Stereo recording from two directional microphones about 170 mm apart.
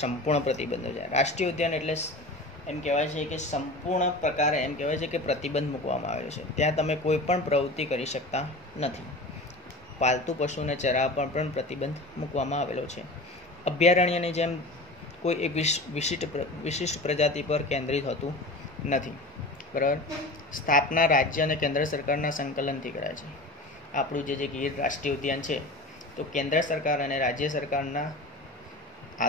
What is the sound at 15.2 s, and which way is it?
Speech, 40° left (ahead or behind).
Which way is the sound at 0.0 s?
40° left (ahead or behind).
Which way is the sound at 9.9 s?
45° left (ahead or behind).